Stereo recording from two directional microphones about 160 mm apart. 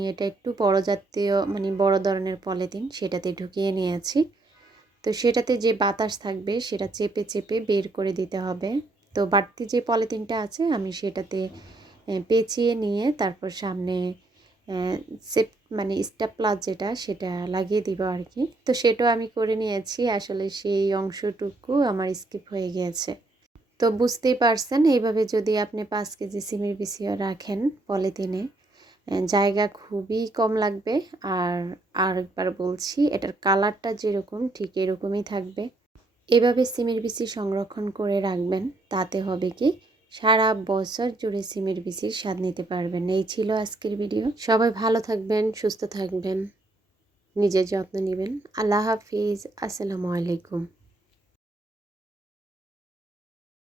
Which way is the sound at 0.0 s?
25° right (ahead or behind).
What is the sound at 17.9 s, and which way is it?
A woman's voice, 25° right (ahead or behind).